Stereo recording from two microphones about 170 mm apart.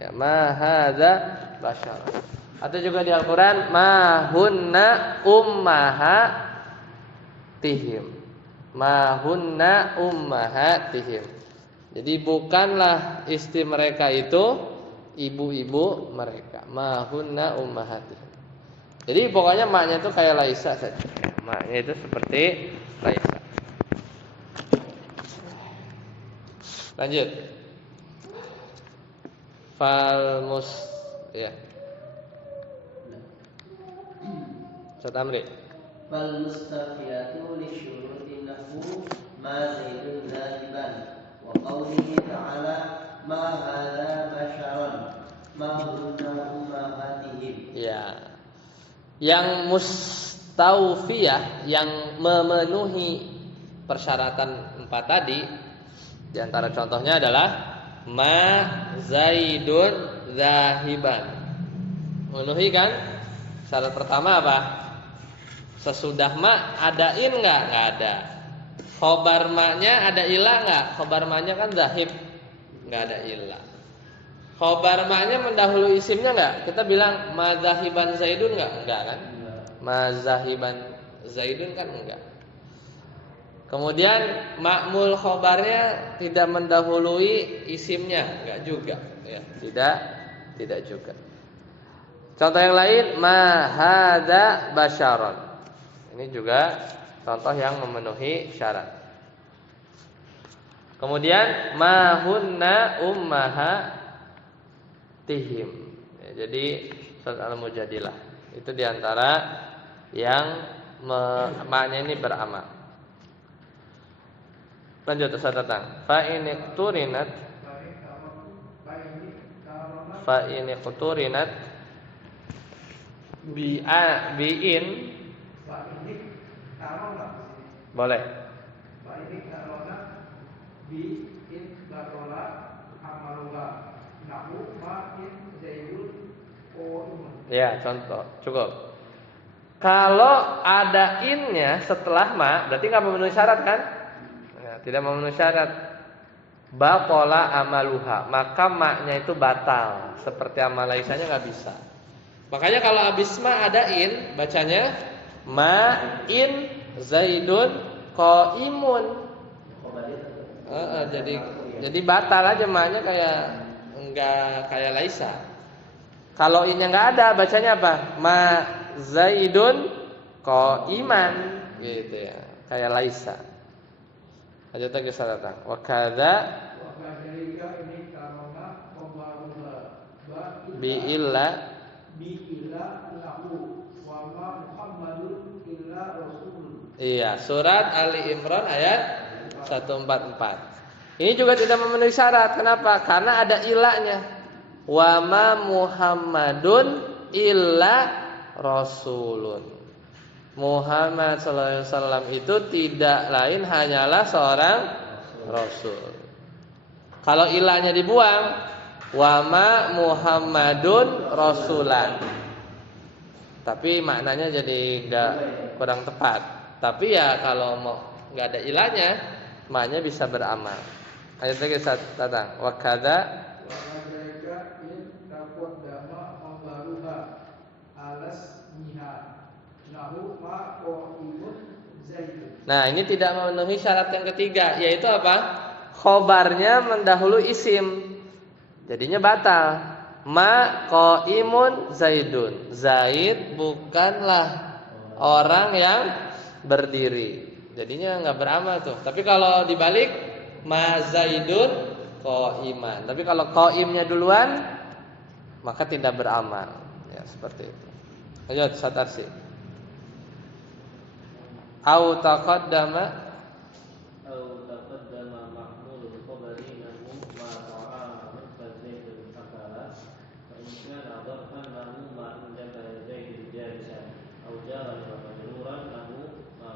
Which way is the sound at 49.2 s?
25° left (ahead or behind).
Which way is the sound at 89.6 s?
25° left (ahead or behind).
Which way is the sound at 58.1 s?
40° left (ahead or behind).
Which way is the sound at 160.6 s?
35° left (ahead or behind).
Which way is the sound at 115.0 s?
10° left (ahead or behind).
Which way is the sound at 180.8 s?
20° left (ahead or behind).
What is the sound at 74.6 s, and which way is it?
A man's voice, 40° left (ahead or behind).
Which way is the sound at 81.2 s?
35° left (ahead or behind).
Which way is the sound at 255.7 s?
25° left (ahead or behind).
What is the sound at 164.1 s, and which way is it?
Mantra, 40° left (ahead or behind).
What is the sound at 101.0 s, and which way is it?
A man's voice, 10° left (ahead or behind).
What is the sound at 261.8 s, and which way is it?
A man's voice, 25° left (ahead or behind).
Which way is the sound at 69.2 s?
35° left (ahead or behind).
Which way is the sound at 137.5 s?
15° left (ahead or behind).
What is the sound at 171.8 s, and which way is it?
A man's voice, 30° left (ahead or behind).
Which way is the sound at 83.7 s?
25° left (ahead or behind).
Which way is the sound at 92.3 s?
20° left (ahead or behind).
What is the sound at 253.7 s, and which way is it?
A man's voice, 20° left (ahead or behind).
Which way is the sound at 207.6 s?
30° left (ahead or behind).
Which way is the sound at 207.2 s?
30° left (ahead or behind).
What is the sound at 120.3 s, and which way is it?
A man's voice, 10° left (ahead or behind).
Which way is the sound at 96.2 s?
15° left (ahead or behind).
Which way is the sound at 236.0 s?
10° left (ahead or behind).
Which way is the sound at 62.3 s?
35° left (ahead or behind).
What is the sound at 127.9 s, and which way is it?
A man's voice, 15° left (ahead or behind).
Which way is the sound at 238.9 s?
15° left (ahead or behind).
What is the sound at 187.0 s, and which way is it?
A man's voice, 25° left (ahead or behind).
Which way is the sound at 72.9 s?
45° left (ahead or behind).